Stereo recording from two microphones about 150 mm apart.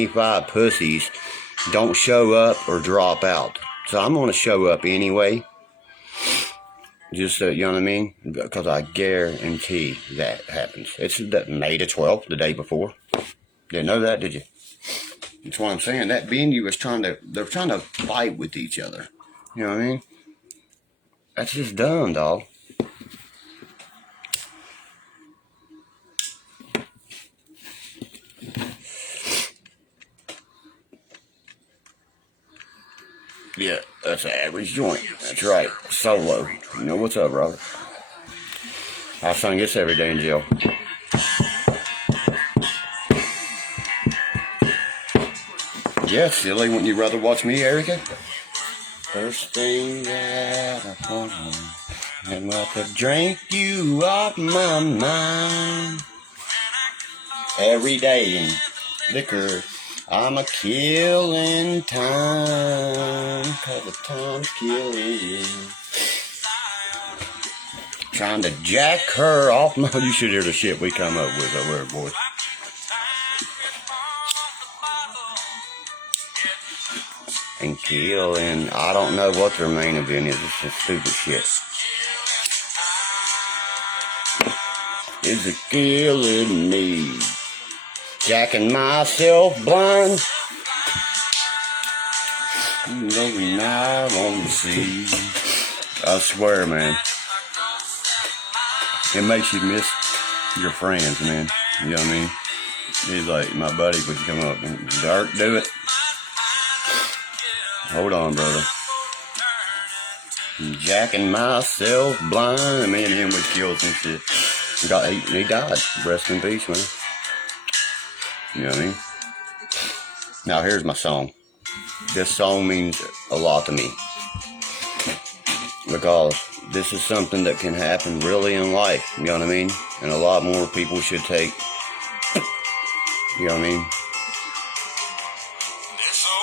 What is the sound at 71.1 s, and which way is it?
Speech, 25° left (ahead or behind).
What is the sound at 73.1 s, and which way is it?
Music, 25° left (ahead or behind).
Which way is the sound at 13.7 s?
15° right (ahead or behind).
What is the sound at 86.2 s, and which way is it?
Speech, 20° left (ahead or behind).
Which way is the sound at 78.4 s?
15° right (ahead or behind).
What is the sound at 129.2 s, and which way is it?
Speech, 15° right (ahead or behind).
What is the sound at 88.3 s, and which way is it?
Speech, 25° right (ahead or behind).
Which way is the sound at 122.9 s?
15° left (ahead or behind).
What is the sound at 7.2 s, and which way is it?
Speech, 10° right (ahead or behind).